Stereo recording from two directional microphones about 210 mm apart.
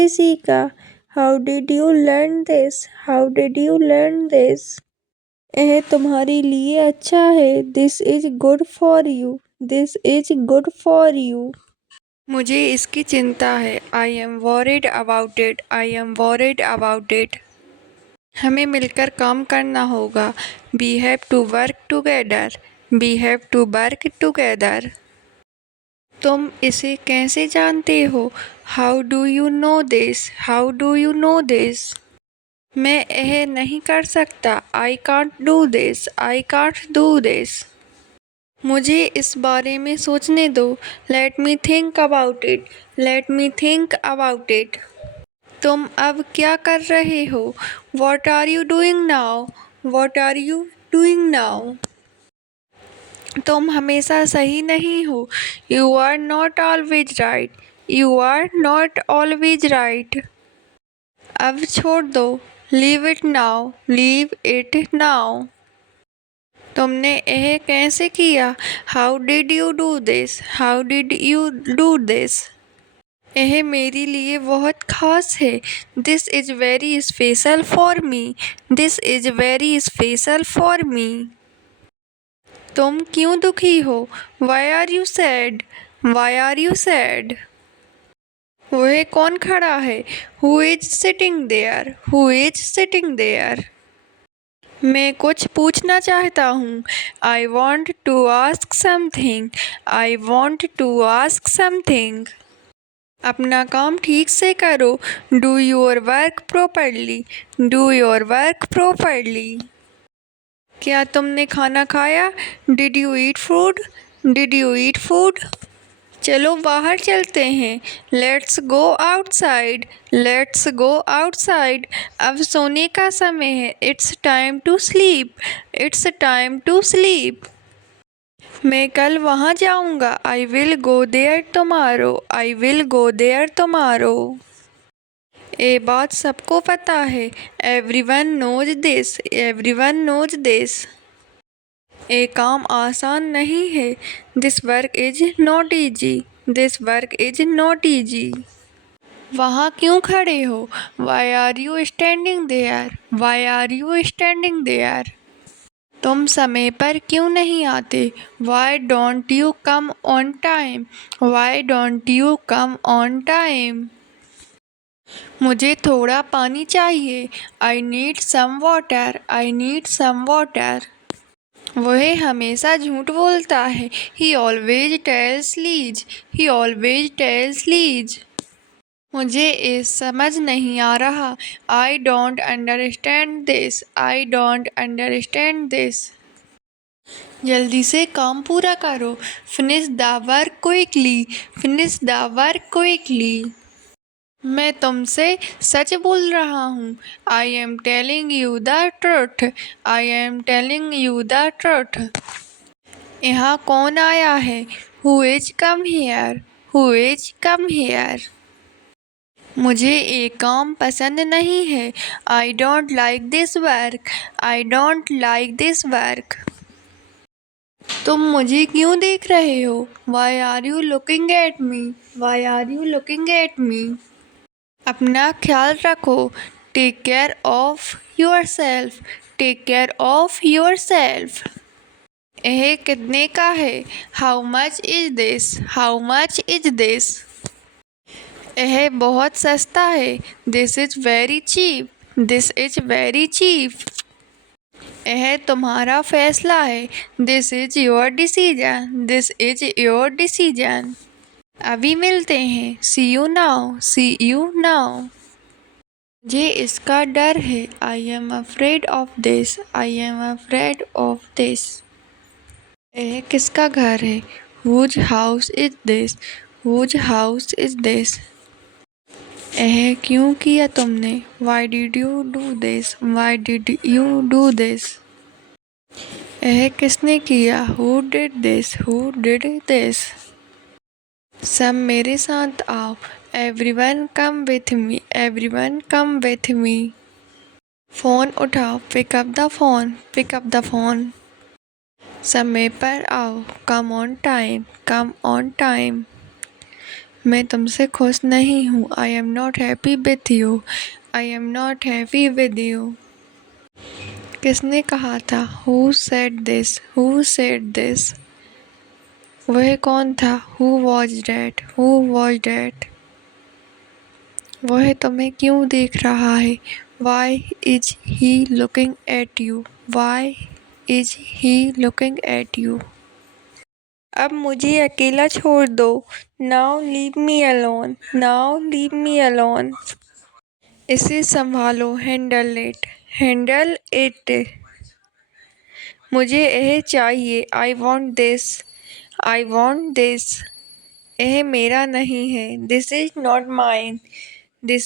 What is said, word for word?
Jessica, how did you learn this? How did you learn this? यह तुम्हारे लिए अच्छा है. This is good for you. This is good for you. मुझे इसकी चिंता है. I am worried about it. I am worried about it. हमें मिलकर काम करना होगा. We have to work together. We have to work together. तुम इसे कैसे जानते हो? How do you know this? How do you know this? मैं यह नहीं कर सकता. I can't do this. I can't do this. मुझे इस बारे में सोचने दो. Let me think about it. Let me think about it. तुम अब क्या कर रहे हो? What are you doing now? What are you doing now? तुम हमेशा सही नहीं हो. You are not always right. You are not always right. अब छोड़ दो. Leave it now. Leave it now. तुमने यह कैसे किया? How did you do this? How did you do this? यह मेरे लिए बहुत खास है. This is very special for me. This is very special for me. तुम क्यों दुखी हो? Why are you sad? Why are you sad? वह कौन खड़ा है? Who is sitting there? Who is sitting there? मैं कुछ पूछना चाहता हूँ. I want to ask something. I want to ask something. अपना काम ठीक से करो. Do your work properly. Do your work properly. क्या तुमने खाना खाया? Did you eat food? Did you eat food? चलो बाहर चलते हैं. Let's go outside. Let's go outside. अब सोने का समय है. It's time to sleep. It's time to sleep. मैं कल वहाँ जाऊँगा. I will go there tomorrow. I will go there tomorrow. ये बात सबको पता है. Everyone knows this. Everyone knows this. ये काम आसान नहीं है. This work is not easy. This work is not easy. वहाँ क्यों खड़े हो? Why are you standing there? Why are you standing there? तुम समय पर क्यों नहीं आते? Why don't you come on time? Why don't you come on time? मुझे थोड़ा पानी चाहिए. I need some water. I need some water. वह हमेशा झूठ बोलता है. He always tells lies. He always tells lies. मुझे ये समझ नहीं आ रहा. I don't understand this. I don't understand this. जल्दी से काम पूरा करो. Finish the work quickly. Finish the work quickly. मैं तुमसे सच बोल रहा हूँ. I am telling you the truth. I am telling you the truth. यहाँ कौन आया है? Who is come here? Who is come here? मुझे ये काम पसंद नहीं है. I don't like this work. I don't like this work. तुम मुझे क्यों देख रहे हो? Why are you looking at me? Why are you looking at me? अपना ख्याल रखो. Take care of yourself. Take care of yourself. यह कितने का है? How much is this? How much is this? यह बहुत सस्ता है. This is very cheap. This is very cheap. यह तुम्हारा फैसला है. This is your decision. This is your decision. अभी मिलते हैं. See you now. See you now. मुझे इसका डर है. I am afraid of this. I am afraid of this. यह किसका घर है? Whose house is this? Whose house is this? यह क्यों किया तुमने? Why did you do this? Why did you do this? यह किसने किया? Who did this? Who did this? सब मेरे साथ आओ. Everyone come with me. Everyone come with me. Phone उठाओ. Pick up the phone. Pick up the phone. समय पर आओ. Come on time. Come on time. मैं तुमसे खुश नहीं हूँ. I am not happy with you. I am not happy with you. किसने कहा था? Who said this? Who said this? वह कौन था? Who was that? Who was that? वह तुम्हें क्यों देख रहा है? Why is he looking at you? Why is he looking at you? अब मुझे अकेला छोड़ दो. Now leave me alone. Now leave me alone. इसे संभालो. Handle it. Handle it. मुझे यह चाहिए. I want this. I want this. यह मेरा नहीं है. This is not mine. This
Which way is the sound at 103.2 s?
50° right (ahead or behind).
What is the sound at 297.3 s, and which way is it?
Speech, 50° right (ahead or behind).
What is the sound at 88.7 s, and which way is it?
A woman's voice, 40° right (ahead or behind).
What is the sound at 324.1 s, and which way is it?
Speech, 45° right (ahead or behind).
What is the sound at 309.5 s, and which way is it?
Speech, 45° right (ahead or behind).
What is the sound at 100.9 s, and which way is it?
Speech, 60° right (ahead or behind).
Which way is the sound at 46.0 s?
45° right (ahead or behind).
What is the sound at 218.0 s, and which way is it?
A woman's voice, 30° right (ahead or behind).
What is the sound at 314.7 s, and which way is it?
Speech, 50° right (ahead or behind).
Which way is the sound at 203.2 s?
45° right (ahead or behind).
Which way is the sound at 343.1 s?
35° right (ahead or behind).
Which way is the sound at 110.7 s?
45° right (ahead or behind).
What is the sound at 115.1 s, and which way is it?
A woman's voice, 45° right (ahead or behind).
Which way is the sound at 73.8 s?
45° right (ahead or behind).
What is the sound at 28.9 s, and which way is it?
Speech, 40° right (ahead or behind).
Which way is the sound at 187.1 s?
35° right (ahead or behind).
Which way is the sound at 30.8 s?
55° right (ahead or behind).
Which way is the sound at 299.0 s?
50° right (ahead or behind).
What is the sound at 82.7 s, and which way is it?
A woman's voice, 40° right (ahead or behind).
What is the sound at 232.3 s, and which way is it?
A woman's voice, 40° right (ahead or behind).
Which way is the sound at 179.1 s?
30° right (ahead or behind).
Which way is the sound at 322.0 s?
50° right (ahead or behind).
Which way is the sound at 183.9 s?
40° right (ahead or behind).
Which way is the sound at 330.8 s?
40° right (ahead or behind).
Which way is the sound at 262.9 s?
35° right (ahead or behind).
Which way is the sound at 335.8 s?
50° right (ahead or behind).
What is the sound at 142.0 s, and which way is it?
Speech, 40° right (ahead or behind).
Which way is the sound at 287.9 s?
40° right (ahead or behind).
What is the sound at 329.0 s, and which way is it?
Speech, 55° right (ahead or behind).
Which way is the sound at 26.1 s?
40° right (ahead or behind).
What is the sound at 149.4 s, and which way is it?
Speech, 40° right (ahead or behind).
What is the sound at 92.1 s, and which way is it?
Speech, 40° right (ahead or behind).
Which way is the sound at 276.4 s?
50° right (ahead or behind).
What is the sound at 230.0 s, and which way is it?
A woman's voice, 45° right (ahead or behind).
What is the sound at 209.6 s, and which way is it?
A woman's voice, 40° right (ahead or behind).